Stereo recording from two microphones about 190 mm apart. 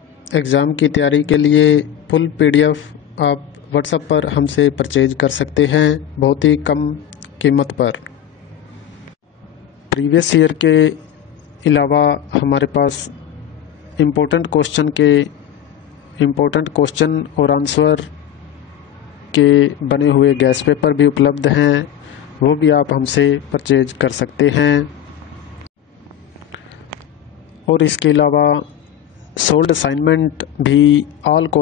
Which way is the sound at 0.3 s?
75° left (ahead or behind).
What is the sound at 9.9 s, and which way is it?
A man's voice, 75° left (ahead or behind).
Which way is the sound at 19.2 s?
85° left.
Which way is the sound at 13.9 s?
70° left (ahead or behind).